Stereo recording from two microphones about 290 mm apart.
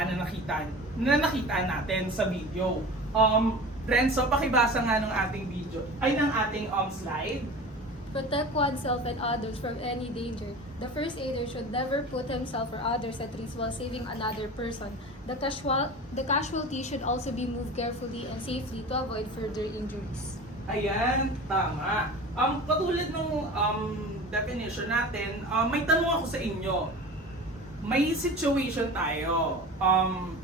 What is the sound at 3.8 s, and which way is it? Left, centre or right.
A woman's voice, centre.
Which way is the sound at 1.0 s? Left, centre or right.
Centre.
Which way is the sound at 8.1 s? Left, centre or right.
Centre.